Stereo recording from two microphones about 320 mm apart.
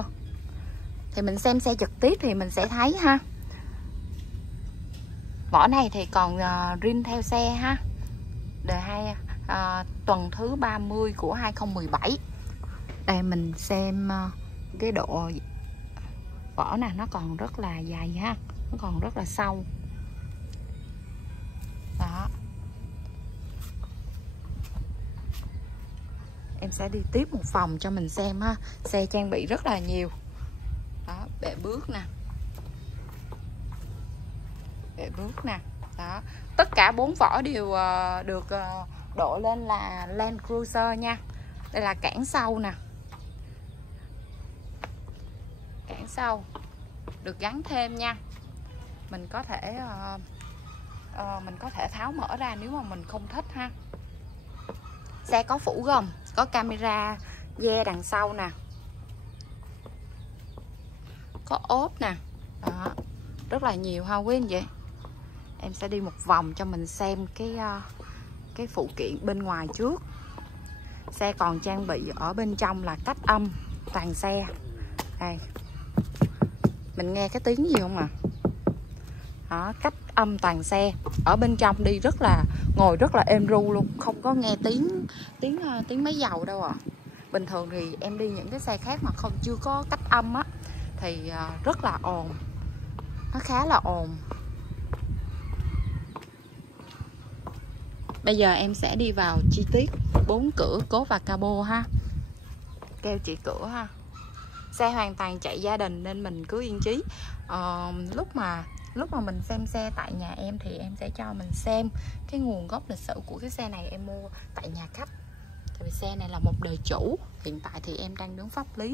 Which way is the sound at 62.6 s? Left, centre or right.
Centre.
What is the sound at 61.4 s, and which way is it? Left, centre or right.
A woman's voice, centre.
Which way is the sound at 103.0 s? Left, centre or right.
Centre.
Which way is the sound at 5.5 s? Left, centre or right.
Centre.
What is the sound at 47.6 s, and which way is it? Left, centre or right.
A woman's voice, centre.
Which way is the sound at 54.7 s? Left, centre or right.
Centre.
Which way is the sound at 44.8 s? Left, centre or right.
Centre.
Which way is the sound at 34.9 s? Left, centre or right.
Centre.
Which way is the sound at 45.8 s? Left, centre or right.
Centre.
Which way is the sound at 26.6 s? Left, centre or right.
Centre.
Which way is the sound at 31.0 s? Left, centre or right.
Centre.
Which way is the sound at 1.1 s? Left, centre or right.
Centre.